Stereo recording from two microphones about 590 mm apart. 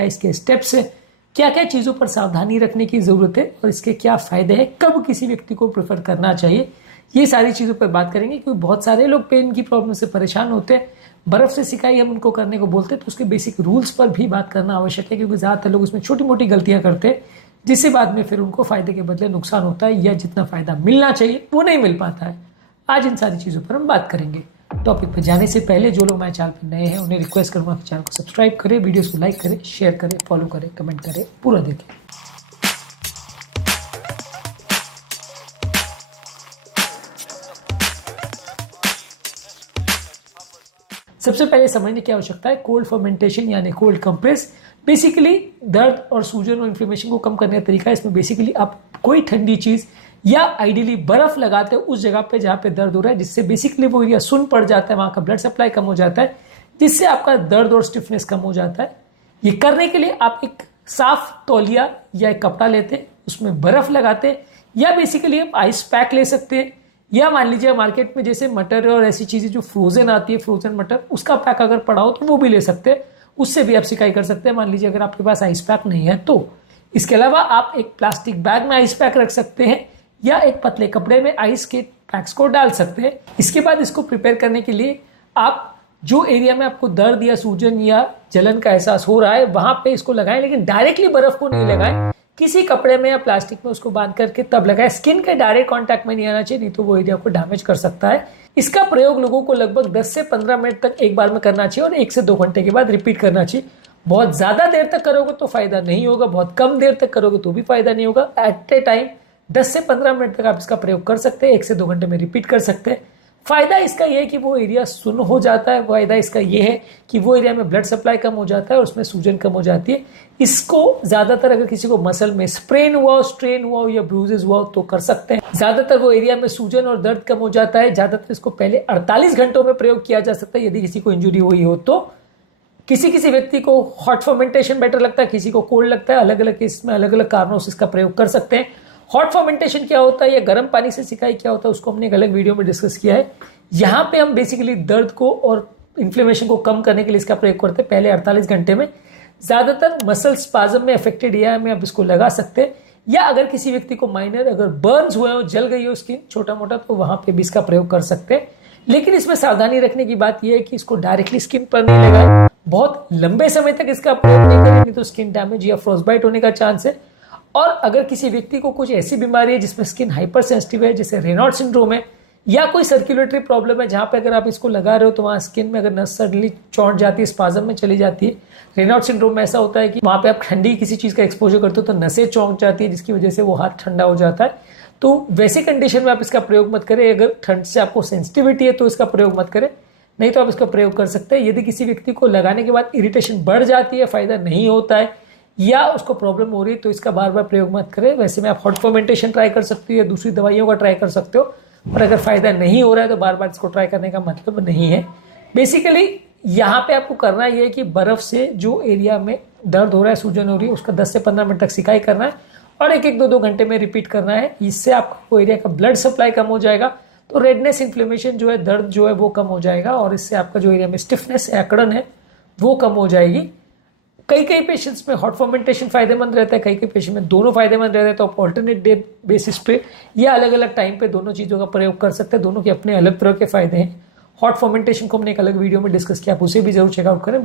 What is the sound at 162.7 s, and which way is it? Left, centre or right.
A woman's voice, right.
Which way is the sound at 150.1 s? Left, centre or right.
Right.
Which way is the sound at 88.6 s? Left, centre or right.
Right.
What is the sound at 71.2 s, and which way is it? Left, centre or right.
A woman's voice, right.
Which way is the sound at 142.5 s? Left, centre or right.
Right.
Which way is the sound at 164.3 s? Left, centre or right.
Centre.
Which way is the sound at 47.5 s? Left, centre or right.
Right.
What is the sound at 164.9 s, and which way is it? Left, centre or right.
Speech, right.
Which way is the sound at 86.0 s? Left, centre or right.
Right.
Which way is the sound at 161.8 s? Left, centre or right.
Centre.